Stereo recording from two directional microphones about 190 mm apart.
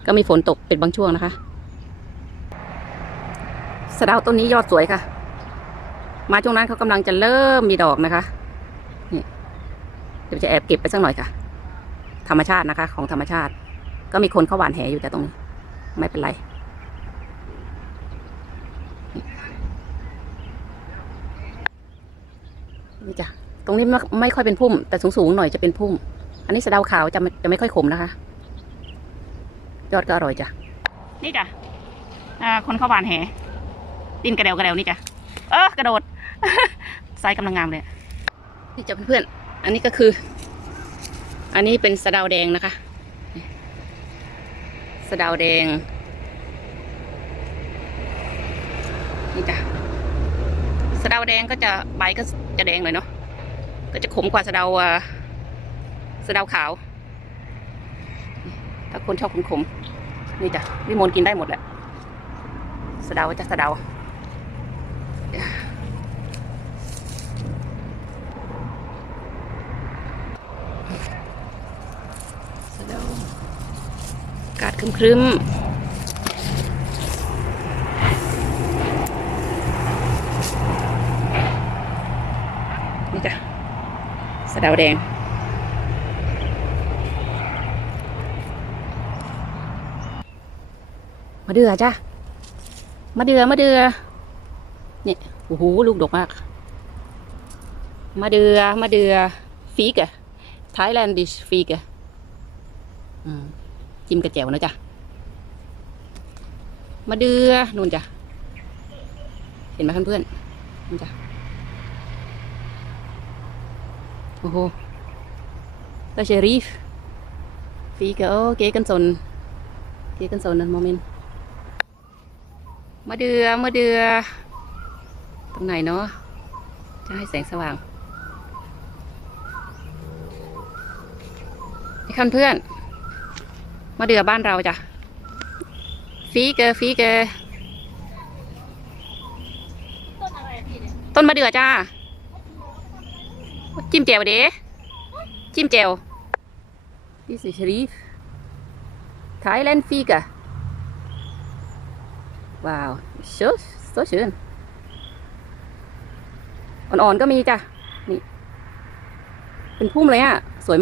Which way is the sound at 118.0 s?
15° right (ahead or behind).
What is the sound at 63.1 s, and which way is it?
A woman's voice, 15° right (ahead or behind).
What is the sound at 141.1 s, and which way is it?
Speech, 5° right (ahead or behind).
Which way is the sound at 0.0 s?
20° right (ahead or behind).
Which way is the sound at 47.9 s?
45° right (ahead or behind).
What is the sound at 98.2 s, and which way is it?
Speech, 10° right (ahead or behind).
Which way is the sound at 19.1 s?
15° right (ahead or behind).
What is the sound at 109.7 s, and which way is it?
Speech, 15° right (ahead or behind).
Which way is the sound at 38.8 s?
20° right (ahead or behind).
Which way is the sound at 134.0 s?
5° left (ahead or behind).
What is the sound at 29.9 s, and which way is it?
A woman's voice, 15° right (ahead or behind).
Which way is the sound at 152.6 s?
15° right (ahead or behind).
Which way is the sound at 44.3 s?
55° right (ahead or behind).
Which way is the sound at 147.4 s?
15° right (ahead or behind).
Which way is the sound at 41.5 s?
25° right (ahead or behind).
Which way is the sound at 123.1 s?
Centre (ahead or behind).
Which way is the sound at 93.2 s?
10° right (ahead or behind).